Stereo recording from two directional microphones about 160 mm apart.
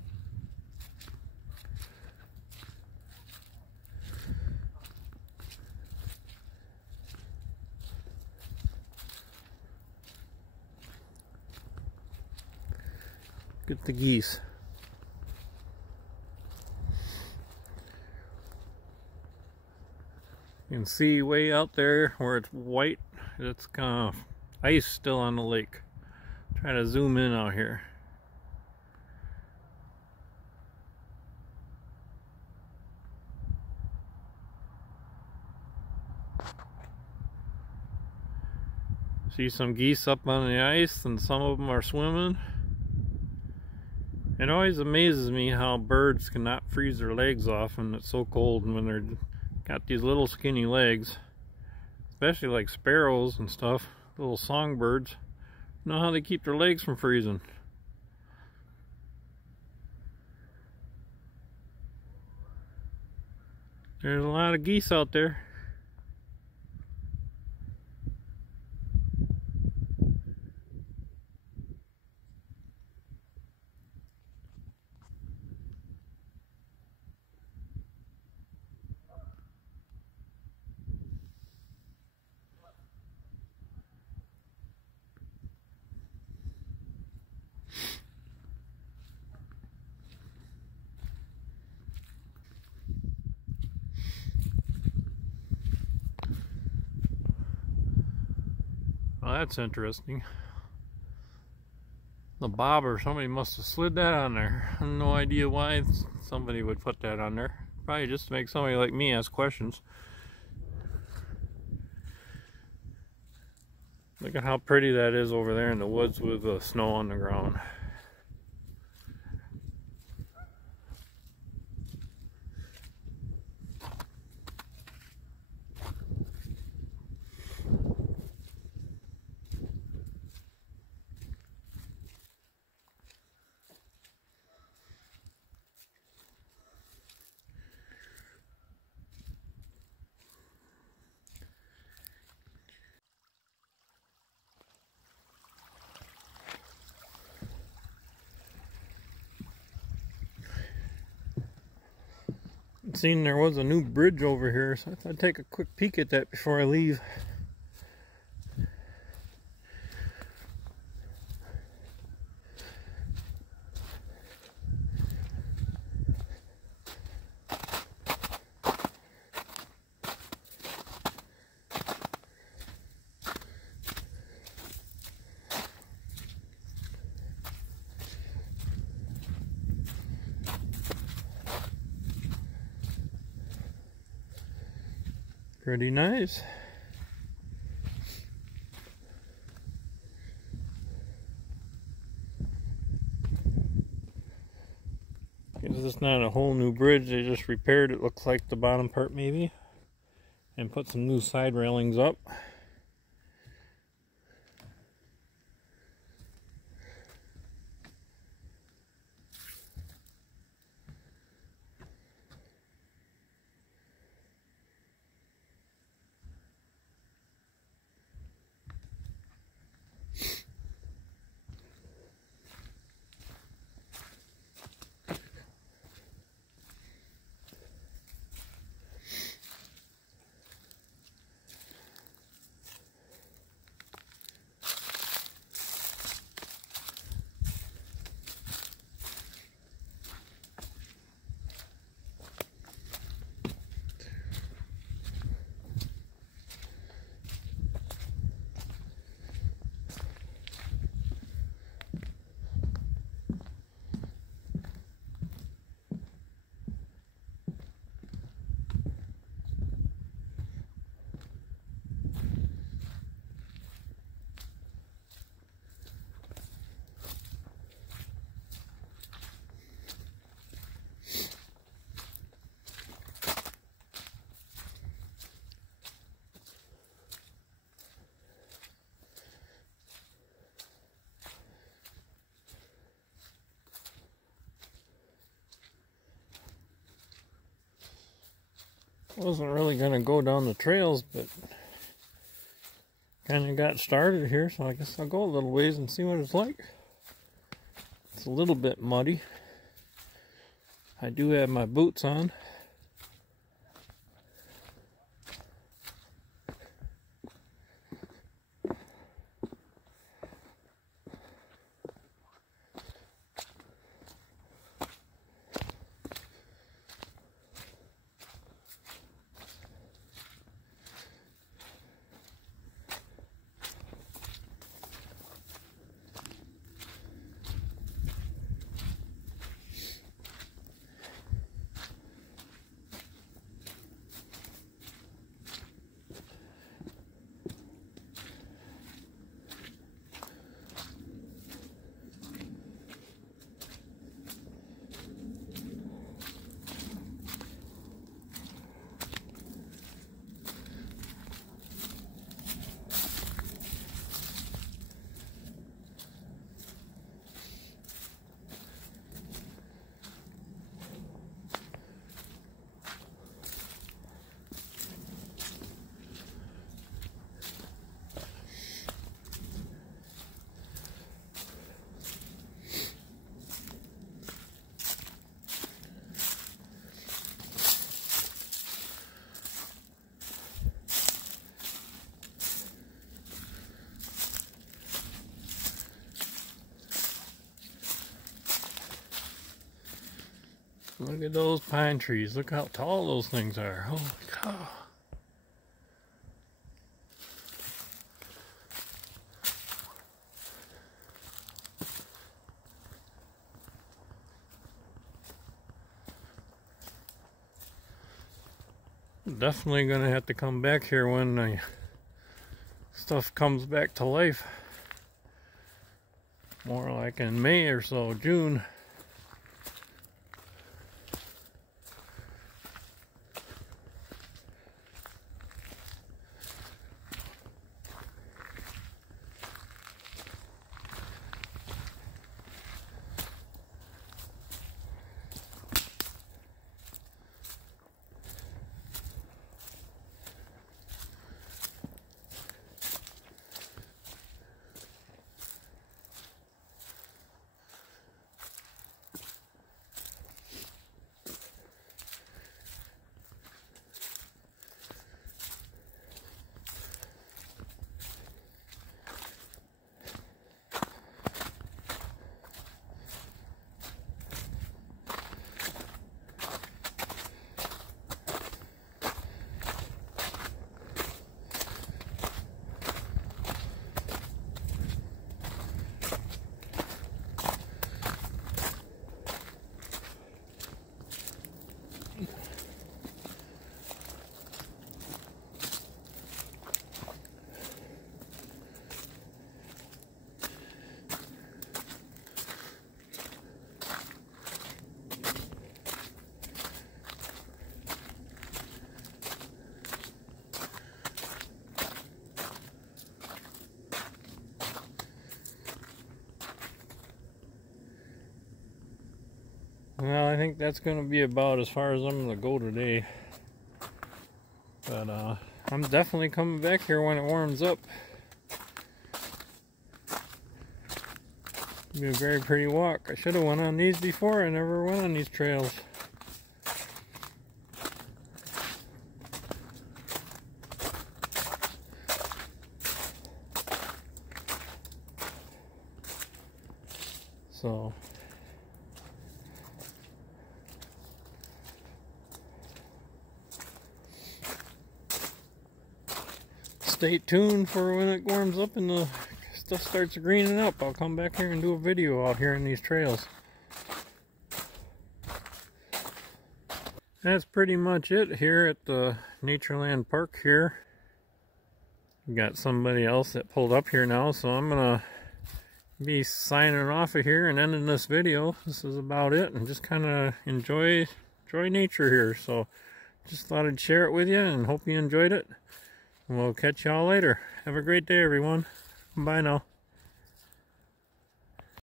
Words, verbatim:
Look at the geese. You can see way out there where it's white, it's kind of ice still on the lake. Try to zoom in out here. See some geese up on the ice, and some of them are swimming. It always amazes me how birds cannot freeze their legs off when it's so cold, and when they're got these little skinny legs, especially like sparrows and stuff, little songbirds, know how they keep their legs from freezing. There's a lot of geese out there. Well, that's interesting. The bobber, somebody must have slid that on there. I have no idea why somebody would put that on there. Probably just to make somebody like me ask questions. Look at how pretty that is over there in the woods with the snow on the ground. Seen there was a new bridge over here, so I thought I'd take a quick peek at that before I leave. Pretty nice. Because it's not a whole new bridge, they just repaired it, looks like the bottom part maybe, and put some new side railings up. Wasn't really going to go down the trails, but kind of got started here, so I guess I'll go a little ways and see what it's like. It's a little bit muddy. I do have my boots on. Look at those pine trees. Look how tall those things are. Holy cow. Definitely gonna have to come back here when the stuff comes back to life. More like in May or so, June. Well, I think that's going to be about as far as I'm going to go today. But uh, I'm definitely coming back here when it warms up. It'll be a very pretty walk. I should have went on these before. I never went on these trails. So stay tuned for when it warms up and the stuff starts greening up. I'll come back here and do a video out here in these trails. That's pretty much it here at the Natureland Park here. We got somebody else that pulled up here now, so I'm gonna be signing off of here and ending this video. This is about it, and just kind of enjoy enjoy nature here. So just thought I'd share it with you and hope you enjoyed it. We'll catch y'all later. Have a great day, everyone. Bye now.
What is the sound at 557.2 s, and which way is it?
Speech, 20° left (ahead or behind).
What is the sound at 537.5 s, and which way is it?
Speech, 25° left (ahead or behind).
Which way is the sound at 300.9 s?
30° left (ahead or behind).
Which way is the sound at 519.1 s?
5° right (ahead or behind).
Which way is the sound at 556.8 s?
Centre (ahead or behind).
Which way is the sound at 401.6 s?
5° left (ahead or behind).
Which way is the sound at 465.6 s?
5° left (ahead or behind).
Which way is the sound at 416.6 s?
20° left (ahead or behind).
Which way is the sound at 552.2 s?
15° left (ahead or behind).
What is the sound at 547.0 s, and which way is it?
Speech, 25° left (ahead or behind).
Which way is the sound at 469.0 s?
Centre (ahead or behind).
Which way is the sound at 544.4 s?
Centre (ahead or behind).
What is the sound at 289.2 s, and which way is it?
Speech, 15° left (ahead or behind).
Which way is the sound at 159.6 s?
20° left (ahead or behind).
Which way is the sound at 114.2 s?
10° left (ahead or behind).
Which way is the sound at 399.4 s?
5° left (ahead or behind).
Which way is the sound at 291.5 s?
25° left (ahead or behind).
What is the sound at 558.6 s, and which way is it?
Speech, 25° left (ahead or behind).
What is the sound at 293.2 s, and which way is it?
Speech, 25° left (ahead or behind).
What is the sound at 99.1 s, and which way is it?
Speech, 10° left (ahead or behind).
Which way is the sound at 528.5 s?
5° right (ahead or behind).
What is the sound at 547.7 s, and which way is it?
Speech, 10° left (ahead or behind).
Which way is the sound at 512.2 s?
35° left (ahead or behind).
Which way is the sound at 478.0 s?
Centre (ahead or behind).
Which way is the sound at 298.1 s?
25° left (ahead or behind).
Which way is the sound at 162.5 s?
25° left (ahead or behind).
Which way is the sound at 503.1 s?
5° right (ahead or behind).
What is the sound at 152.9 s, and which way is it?
Speech, 15° left (ahead or behind).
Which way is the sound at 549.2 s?
25° left (ahead or behind).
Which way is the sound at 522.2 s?
20° left (ahead or behind).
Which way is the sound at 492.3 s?
5° left (ahead or behind).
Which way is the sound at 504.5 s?
Centre (ahead or behind).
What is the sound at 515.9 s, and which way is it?
Speech, 20° left (ahead or behind).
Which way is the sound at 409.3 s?
15° left (ahead or behind).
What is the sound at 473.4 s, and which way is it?
Walk, centre (ahead or behind).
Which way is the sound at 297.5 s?
5° left (ahead or behind).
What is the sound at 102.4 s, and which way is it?
Speech, 10° left (ahead or behind).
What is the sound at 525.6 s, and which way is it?
Walk, centre (ahead or behind).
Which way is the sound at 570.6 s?
5° left (ahead or behind).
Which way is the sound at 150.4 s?
15° left (ahead or behind).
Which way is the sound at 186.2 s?
20° left (ahead or behind).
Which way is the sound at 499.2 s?
Centre (ahead or behind).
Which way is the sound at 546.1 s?
Centre (ahead or behind).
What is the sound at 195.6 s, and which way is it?
Speech, 35° left (ahead or behind).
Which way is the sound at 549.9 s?
30° left (ahead or behind).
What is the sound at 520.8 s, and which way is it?
Walk, 5° right (ahead or behind).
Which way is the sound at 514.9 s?
35° left (ahead or behind).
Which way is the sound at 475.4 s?
5° left (ahead or behind).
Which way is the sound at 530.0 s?
5° left (ahead or behind).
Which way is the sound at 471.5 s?
Centre (ahead or behind).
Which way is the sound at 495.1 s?
Centre (ahead or behind).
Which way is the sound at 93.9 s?
10° left (ahead or behind).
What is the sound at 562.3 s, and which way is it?
Speech, 20° left (ahead or behind).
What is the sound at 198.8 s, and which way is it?
Speech, 40° left (ahead or behind).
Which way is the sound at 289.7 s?
25° left (ahead or behind).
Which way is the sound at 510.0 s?
20° left (ahead or behind).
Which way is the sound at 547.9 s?
25° left (ahead or behind).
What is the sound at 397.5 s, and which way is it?
Walk, 5° left (ahead or behind).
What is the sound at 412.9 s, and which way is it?
Speech, 15° left (ahead or behind).